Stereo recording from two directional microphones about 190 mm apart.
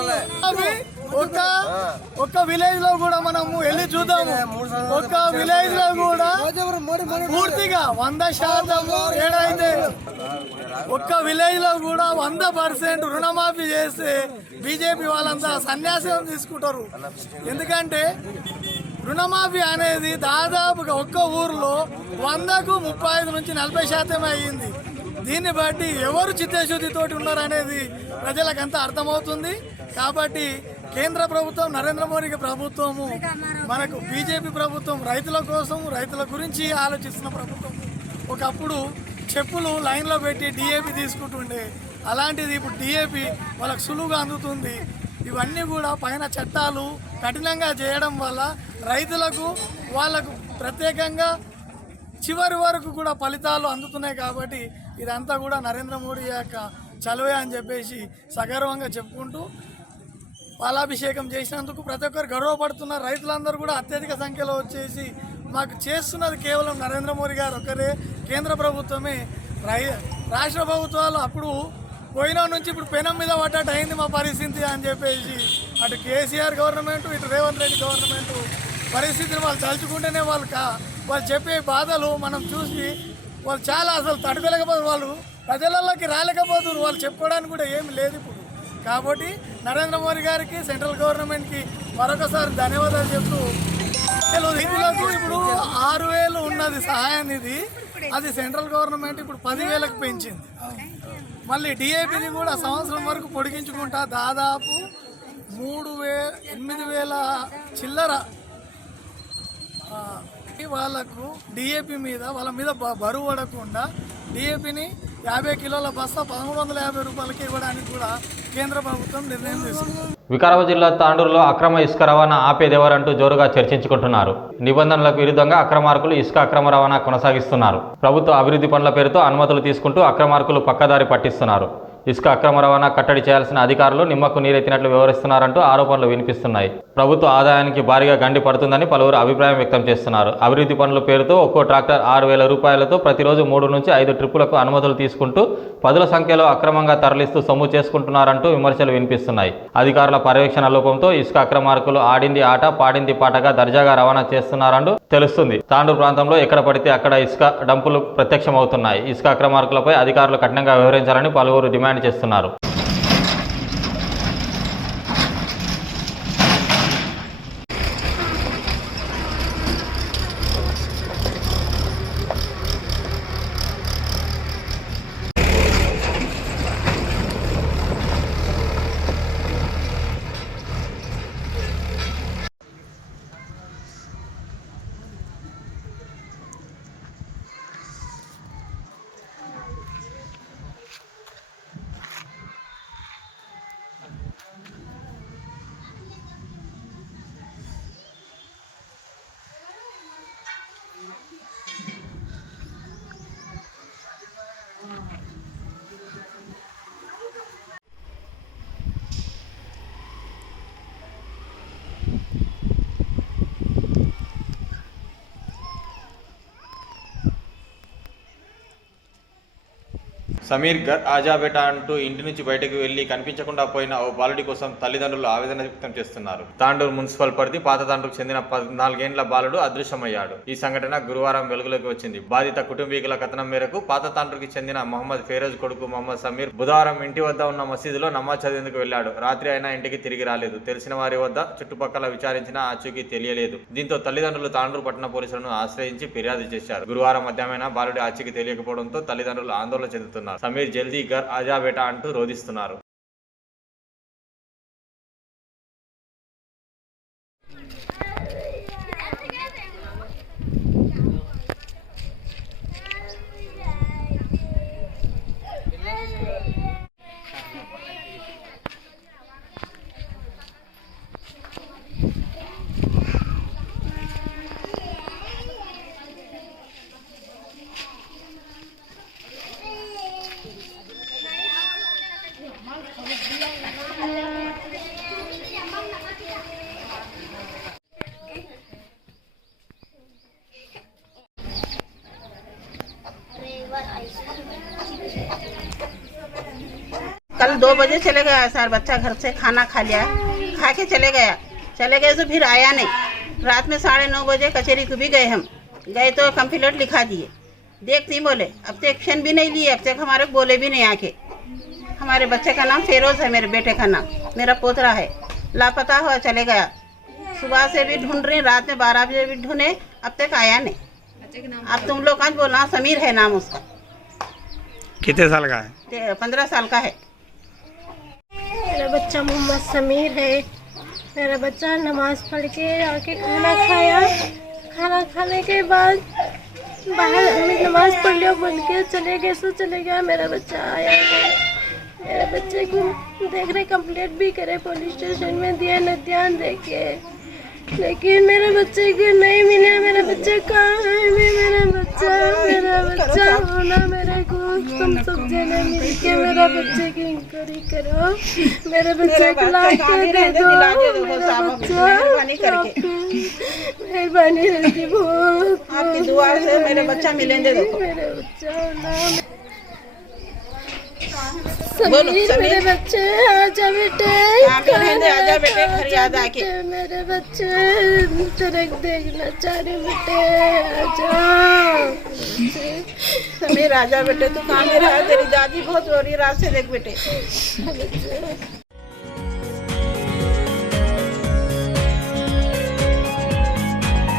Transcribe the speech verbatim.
ఒక ఒక విలేజ్ లో కూడా మనము వెళ్ళి చూద్దాము. ఒక విలేజ్ లో కూడా పూర్తిగా వంద శాతం ఏడైతే ఒక్క విలేజ్ లో కూడా వంద పర్సెంట్ రుణమాఫీ చేస్తే బీజేపీ వాళ్ళంతా సన్యాసం తీసుకుంటారు. ఎందుకంటే రుణమాఫీ అనేది దాదాపుగా ఒక్క ఊర్లో వందకు ముప్పై ఐదు నుంచి నలభై శాతం అయ్యింది. దీన్ని బట్టి ఎవరు చిత్తశుద్ధితోటి ఉన్నారు అనేది ప్రజలకంతా అర్థమవుతుంది. కాబట్టి కేంద్ర ప్రభుత్వం, నరేంద్ర మోడీ ప్రభుత్వము, మనకు బీజేపీ ప్రభుత్వం రైతుల కోసం, రైతుల గురించి ఆలోచిస్తున్న ప్రభుత్వం. ఒకప్పుడు చెప్పులు లైన్లో పెట్టి డిఏపి తీసుకుంటుండే, అలాంటిది ఇప్పుడు డిఏపి వాళ్ళకు సులువుగా అందుతుంది. ఇవన్నీ కూడా పైన చట్టాలు కఠినంగా చేయడం వల్ల రైతులకు వాళ్ళకు ప్రత్యేకంగా చివరి వరకు కూడా ఫలితాలు అందుతున్నాయి. కాబట్టి ఇదంతా కూడా నరేంద్ర మోడీ యొక్క చలువే అని చెప్పేసి సగర్వంగా చెప్పుకుంటూ పాలాభిషేకం చేసినందుకు ప్రతి ఒక్కరు గర్వపడుతున్నారు. రైతులందరూ కూడా అత్యధిక సంఖ్యలో వచ్చేసి మాకు చేస్తున్నది కేవలం నరేంద్ర మోడీ గారు ఒకరే, కేంద్ర ప్రభుత్వమే. రై రాష్ట్ర ప్రభుత్వాలు అప్పుడు పోయినా నుంచి ఇప్పుడు పెనం మీద పడ్డట్టు అయింది మా పరిస్థితి అని చెప్పేసి అటు కేసీఆర్ గవర్నమెంట్, ఇటు రేవంత్ రెడ్డి గవర్నమెంట్ పరిస్థితిని వాళ్ళు తలుచుకుంటేనే వాళ్ళు కా వాళ్ళు చెప్పే బాధలు మనం చూసి వాళ్ళు చాలా అసలు తట్టుకోలేకపోతారు. వాళ్ళు ప్రజలలోకి రాలేకపోతున్నారు. వాళ్ళు చెప్పుకోవడానికి కూడా ఏమి లేదు ఇప్పుడు. కాబట్టి నరేంద్ర మోడీ గారికి, సెంట్రల్ గవర్నమెంట్కి మరొకసారి ధన్యవాదాలు చెప్తూ, రైతులకు ఇప్పుడు ఆరు వేలు ఉన్నది సహాయం నిధి, అది సెంట్రల్ గవర్నమెంట్ ఇప్పుడు పదివేలకు పెంచింది. మళ్ళీ డిఏపిని కూడా సంవత్సరం వరకు పొడిగించుకుంటా దాదాపు మూడు వే ఎనిమిది వేల చిల్లర వాళ్ళకు డిఏపి మీద వాళ్ళ మీద బరువు పడకుండా డిఏపిని యాభై కిలోల బస్తా పదమూడు వందల యాభై రూపాయలకి ఇవ్వడానికి కూడా కేంద్ర ప్రభుత్వం నిర్ణయం తీసుకుంది. వికారాబాద్ జిల్లా తాండూరులో అక్రమ ఇసుక రవాణా ఆపేదెవరంటూ జోరుగా చర్చించుకుంటున్నారు. నిబంధనలకు విరుద్ధంగా అక్రమార్కులు ఇసుక అక్రమ రవాణా కొనసాగిస్తున్నారు. ప్రభుత్వ అభివృద్ధి పనుల పేరుతో అనుమతులు తీసుకుంటూ అక్రమార్కులు పక్కదారి పట్టిస్తున్నారు. ఇసుక అక్రమ రవాణా కట్టడి చేయాల్సిన అధికారులు నిమ్మకు నీరెత్తినట్లు వ్యవహరిస్తున్నారంటూ ఆరోపణలు వినిపిస్తున్నాయి. ప్రభుత్వ ఆదాయానికి భారీగా గండి పడుతుందని పలువురు అభిప్రాయం వ్యక్తం చేస్తున్నారు. అభివృద్ధి పనుల పేరుతో ఒక్కో ట్రాక్టర్ ఆరు వేల రూపాయలతో ప్రతిరోజు మూడు నుంచి ఐదు ట్రిప్పులకు అనుమతులు తీసుకుంటూ పదుల సంఖ్యలో అక్రమంగా తరలిస్తూ సొమ్ము చేసుకుంటున్నారంటూ విమర్శలు వినిపిస్తున్నాయి. అధికారుల పర్యవేక్షణ లోపంతో ఇసుక అక్రమార్కులు ఆడింది ఆట పాడింది పాటగా దర్జాగా రవాణా చేస్తున్నారంటూ తెలుస్తుంది. తాండూరు ప్రాంతంలో ఎక్కడ పడితే అక్కడ ఇసుక డంపులు ప్రత్యక్షమవుతున్నాయి. ఇసుక అక్రమార్కులపై అధికారులు కఠినంగా వ్యవహరించాలని పలువురు డిమాండ్ చేస్తున్నారు. సమీర్ గర్ ఆజా బేటా అంటూ ఇంటి నుంచి బయటకు వెళ్లి కనిపించకుండా పోయిన ఓ బాలుడి కోసం తల్లిదండ్రులు ఆవేదన వ్యక్తం చేస్తున్నారు. తాండూరు మున్సిపల్ పరిధి పాత తాండూరుకు చెందిన పద్నాలుగేండ్ల బాలుడు అదృశ్యమయ్యాడు. ఈ సంఘటన గురువారం వెలుగులోకి వచ్చింది. బాధిత కుటుంబీకుల కథనం మేరకు పాత తాండూరుకి చెందిన మహమ్మద్ ఫేరోజ్ కొడుకు మహమ్మద్ సమీర్ బుధవారం ఇంటి వద్ద ఉన్న మసీదులో నమాజ్ చదివేందుకు వెళ్లాడు. రాత్రి అయినా ఇంటికి తిరిగి రాలేదు. తెలిసిన వారి వద్ద చుట్టుపక్కల విచారించినా ఆచూకీ తెలియలేదు. దీంతో తల్లిదండ్రులు తాండూరు పట్టణ పోలీసులను ఆశ్రయించి ఫిర్యాదు చేశారు. గురువారం మధ్యాహ్నం బాలుడి ఆచూకీ తెలియకపోవడంతో తల్లిదండ్రులు ఆందోళన చెందుతున్నారు. సమీర్ జల్దీ గర్ ఆజా బేటా అంటూ రోధిస్తున్నారు. कल दो बजे चले गया सर, बच्चा घर से खाना खा लिया, खा के चले गया चले गए तो फिर आया नहीं। रात में साढ़े नौ बजे कचहरी को भी गए, हम गए तो कंप्लेंट लिखा दिए, देखती बोले अब तक एक्शन भी नहीं लिए, अब तक हमारे बोले भी नहीं आके। हमारे बच्चे का नाम फेरोज है, मेरे बेटे का नाम, मेरा पोतरा है, लापता हुआ चले गया। सुबह से भी ढूंढ रहे, रात में बारह बजे भी ढूंढे, अब तक आया नहीं। अब तुम लोग आज बोला समीर है नाम उसका। कितने साल का है? पंद्रह साल का है। मेरा बच्चा मोहम्मद समीर है। मेरा बच्चा नमाज पढ़ के आके खाना खाया, खाना खाने के बाद बाहर हमें नमाज पढ़ लिया, बन के चले गए सो चले गया। मेरा बच्चा आया नहीं। मेरे बच्चे को देख रहे, कंप्लेंट भी करे, पुलिस स्टेशन में दिया न ध्यान देके, लेकिन मेरे बच्चे को नहीं मिला। मेरा बच्चा कहाँ है? मेरा बच्चा मेरा बच्चा होना मेरे को तुम सब जने मिल के मेरा बच्चे की इंक्वायरी करो, मेरे बच्चे को ला के दे दो। मेरा बच्चा मेहरबानी रहती बहुत, आपकी दुआ से मेरे बच्चा मिलेंगे। देखो मेरे बच्चा होना समीर, मेरे बच्चे आजा बेटे, आजा बेटे घर याद आके, मेरे बच्चे तरक देखना चाह रहे बेटे, आजा समीर आजा बेटे, तू कहाँ में रहा? तेरी दादी बहुत रो रही, रात से देख बेटे।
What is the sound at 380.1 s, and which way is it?
Baby cry, 15° right (ahead or behind).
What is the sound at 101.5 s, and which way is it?
Speech, centre (ahead or behind).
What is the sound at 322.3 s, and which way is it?
A woman's voice, 10° right (ahead or behind).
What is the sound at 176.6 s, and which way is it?
Boat, centre (ahead or behind).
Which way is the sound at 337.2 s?
15° left (ahead or behind).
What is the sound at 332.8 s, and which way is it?
Speech, 15° left (ahead or behind).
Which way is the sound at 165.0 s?
15° right (ahead or behind).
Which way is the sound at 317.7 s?
10° right (ahead or behind).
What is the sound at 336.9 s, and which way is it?
Speech, 5° right (ahead or behind).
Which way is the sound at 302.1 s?
10° right (ahead or behind).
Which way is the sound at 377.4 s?
15° right (ahead or behind).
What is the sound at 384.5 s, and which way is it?
A woman's voice, 30° right (ahead or behind).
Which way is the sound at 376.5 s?
20° right (ahead or behind).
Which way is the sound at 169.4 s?
15° right (ahead or behind).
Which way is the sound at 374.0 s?
20° right (ahead or behind).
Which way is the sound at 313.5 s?
10° right (ahead or behind).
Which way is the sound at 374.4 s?
Centre (ahead or behind).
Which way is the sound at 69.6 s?
Centre (ahead or behind).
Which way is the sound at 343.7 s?
10° right (ahead or behind).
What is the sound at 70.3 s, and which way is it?
Speech, centre (ahead or behind).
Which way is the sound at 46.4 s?
Centre (ahead or behind).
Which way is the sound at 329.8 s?
10° right (ahead or behind).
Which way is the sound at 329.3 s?
15° left (ahead or behind).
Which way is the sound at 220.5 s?
5° left (ahead or behind).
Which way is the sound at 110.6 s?
Centre (ahead or behind).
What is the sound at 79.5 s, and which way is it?
Speech, centre (ahead or behind).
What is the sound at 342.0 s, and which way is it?
Speech, 10° left (ahead or behind).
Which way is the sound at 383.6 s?
15° right (ahead or behind).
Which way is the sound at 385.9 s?
10° right (ahead or behind).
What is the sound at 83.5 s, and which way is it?
Speech, centre (ahead or behind).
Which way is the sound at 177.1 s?
10° right (ahead or behind).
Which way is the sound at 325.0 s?
5° left (ahead or behind).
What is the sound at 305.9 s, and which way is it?
A woman's voice, 10° right (ahead or behind).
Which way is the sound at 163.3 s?
15° right (ahead or behind).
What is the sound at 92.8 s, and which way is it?
Vehicle, centre (ahead or behind).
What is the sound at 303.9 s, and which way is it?
A woman's voice, 10° right (ahead or behind).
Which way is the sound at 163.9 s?
Centre (ahead or behind).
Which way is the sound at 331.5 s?
5° right (ahead or behind).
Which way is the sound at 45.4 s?
Centre (ahead or behind).